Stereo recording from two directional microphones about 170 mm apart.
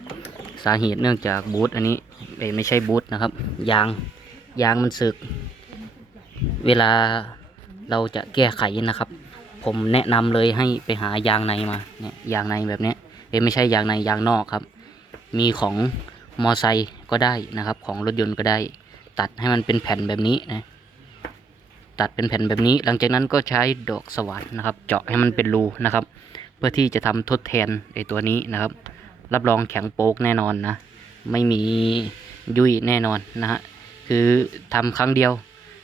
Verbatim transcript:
สาเหตุเนื่องจากบูทอันนี้ไม่ใช่บูทนะครับยางยางมันสึกเวลาเราจะแก้ไขนะครับผมแนะนำเลยให้ไปหายางในมาเนี่ยยางในแบบนี้ไม่ใช่ยางในยางนอกครับมีของมอไซค์ก็ได้นะครับของรถยนต์ก็ได้ตัดให้มันเป็นแผ่นแบบนี้นะตัดเป็นแผ่นแบบนี้หลังจากนั้นก็ใช้ดอกสว่านนะครับเจาะให้มันเป็นรูนะครับเพื่อที่จะทำทดแทนไอ้ตัวนี้นะครับรับรองแข็งโป๊กแน่นอนนะไม่มียุ่ยแน่นอนนะฮะคือทำครั้งเดียว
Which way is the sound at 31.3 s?
20° left (ahead or behind).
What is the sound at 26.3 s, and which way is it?
Speech, 25° left (ahead or behind).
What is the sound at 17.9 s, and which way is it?
Speech, 25° left (ahead or behind).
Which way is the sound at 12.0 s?
20° left (ahead or behind).